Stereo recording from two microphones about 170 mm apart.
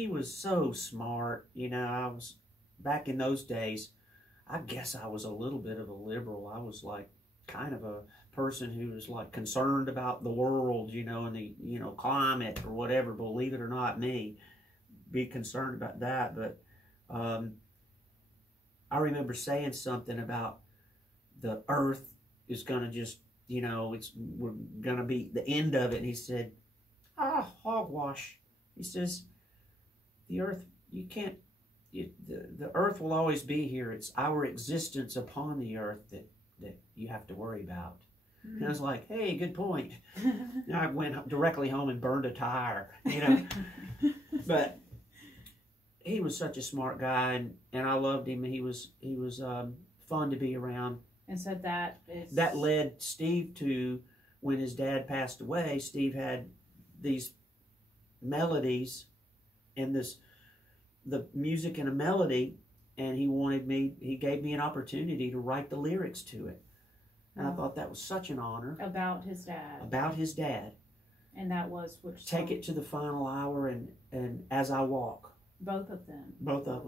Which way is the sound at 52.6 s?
5° left (ahead or behind).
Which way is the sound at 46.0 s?
5° left (ahead or behind).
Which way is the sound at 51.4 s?
15° right (ahead or behind).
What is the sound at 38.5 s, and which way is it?
Speech, 5° left (ahead or behind).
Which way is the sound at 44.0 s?
15° right (ahead or behind).